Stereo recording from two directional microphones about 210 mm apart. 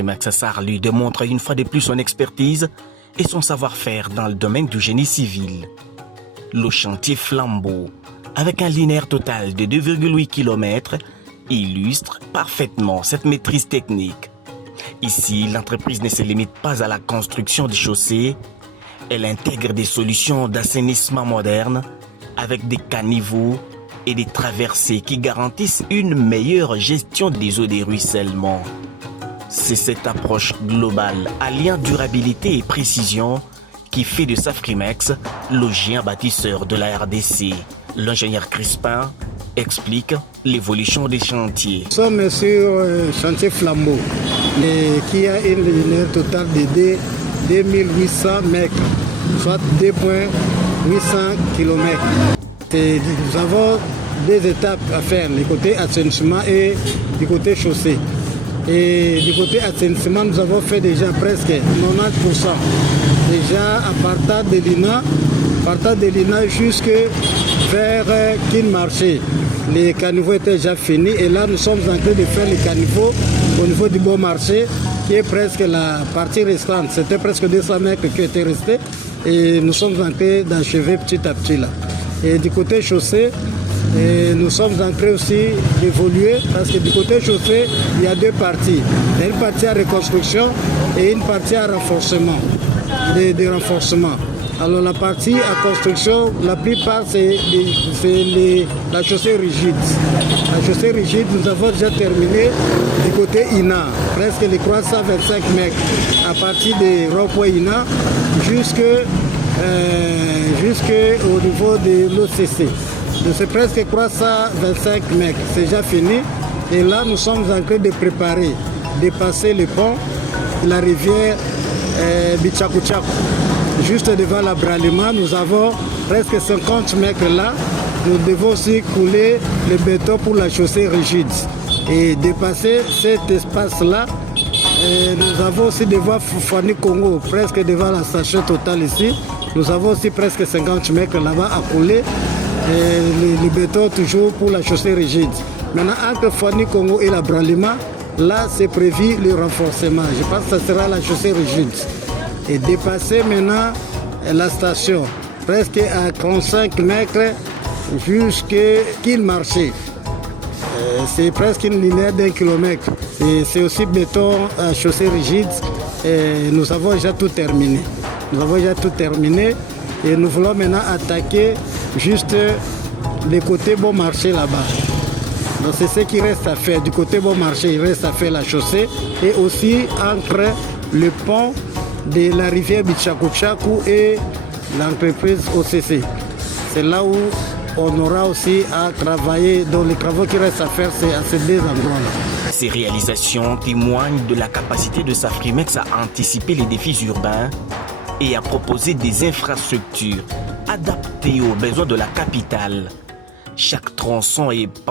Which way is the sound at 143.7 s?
50° right (ahead or behind).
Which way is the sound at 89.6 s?
55° right (ahead or behind).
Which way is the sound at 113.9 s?
55° right (ahead or behind).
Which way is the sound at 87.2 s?
50° right (ahead or behind).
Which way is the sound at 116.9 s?
55° right (ahead or behind).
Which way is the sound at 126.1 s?
50° right (ahead or behind).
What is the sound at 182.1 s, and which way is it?
Speech, 50° right (ahead or behind).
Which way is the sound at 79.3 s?
55° right (ahead or behind).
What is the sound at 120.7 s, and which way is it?
Speech, 50° right (ahead or behind).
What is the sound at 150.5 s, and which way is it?
Speech, 50° right (ahead or behind).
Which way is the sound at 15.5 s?
40° right (ahead or behind).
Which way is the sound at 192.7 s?
40° right (ahead or behind).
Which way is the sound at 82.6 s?
50° right (ahead or behind).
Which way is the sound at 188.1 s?
50° right (ahead or behind).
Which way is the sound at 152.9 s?
50° right (ahead or behind).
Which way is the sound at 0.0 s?
40° right (ahead or behind).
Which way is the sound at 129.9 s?
50° right (ahead or behind).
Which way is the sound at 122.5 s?
50° right (ahead or behind).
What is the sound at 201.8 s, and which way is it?
Speech, 40° right (ahead or behind).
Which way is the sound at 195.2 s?
40° right (ahead or behind).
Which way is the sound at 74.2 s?
55° right (ahead or behind).